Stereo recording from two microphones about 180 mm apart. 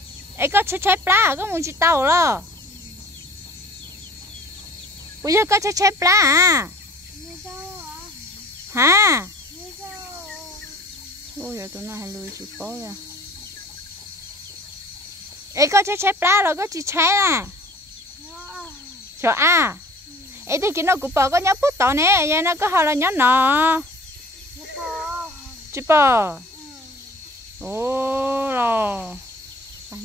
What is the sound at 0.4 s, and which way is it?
Speech, 15° right (ahead or behind).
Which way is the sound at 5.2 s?
15° right (ahead or behind).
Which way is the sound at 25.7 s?
15° right (ahead or behind).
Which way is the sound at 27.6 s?
15° right (ahead or behind).